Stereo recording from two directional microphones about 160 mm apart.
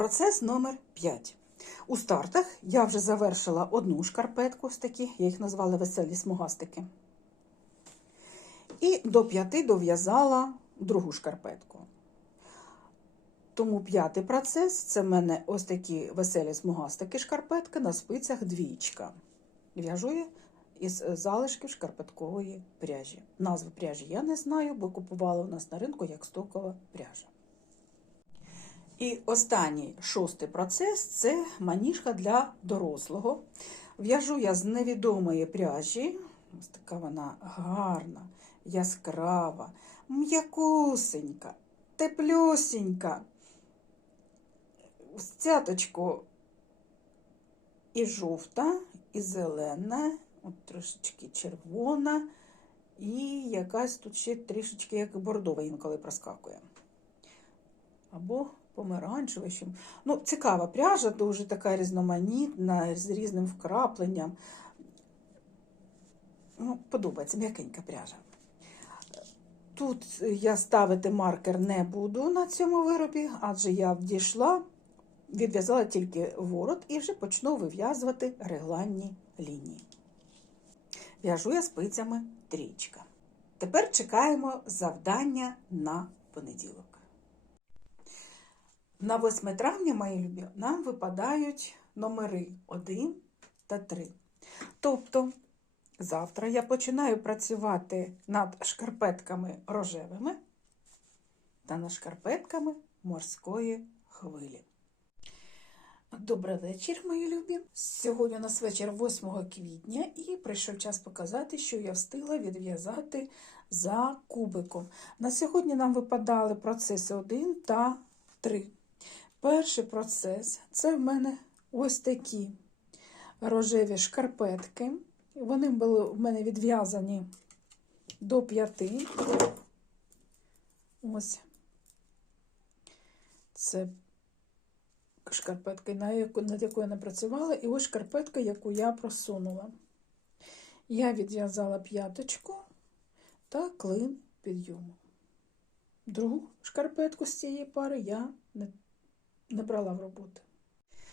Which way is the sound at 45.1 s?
20° left (ahead or behind).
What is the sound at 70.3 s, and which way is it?
Speech, 25° left (ahead or behind).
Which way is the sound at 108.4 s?
25° left (ahead or behind).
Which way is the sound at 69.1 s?
20° right (ahead or behind).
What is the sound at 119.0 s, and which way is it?
Speech, 30° left (ahead or behind).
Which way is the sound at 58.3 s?
15° left (ahead or behind).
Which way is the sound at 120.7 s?
25° left (ahead or behind).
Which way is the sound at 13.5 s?
20° left (ahead or behind).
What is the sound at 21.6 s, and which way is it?
Speech, 20° left (ahead or behind).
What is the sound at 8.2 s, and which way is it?
Speech, 15° left (ahead or behind).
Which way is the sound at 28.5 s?
15° left (ahead or behind).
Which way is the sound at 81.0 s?
20° left (ahead or behind).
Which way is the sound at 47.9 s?
20° left (ahead or behind).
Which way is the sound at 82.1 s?
15° left (ahead or behind).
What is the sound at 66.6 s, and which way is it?
Speech, 20° left (ahead or behind).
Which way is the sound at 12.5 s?
20° left (ahead or behind).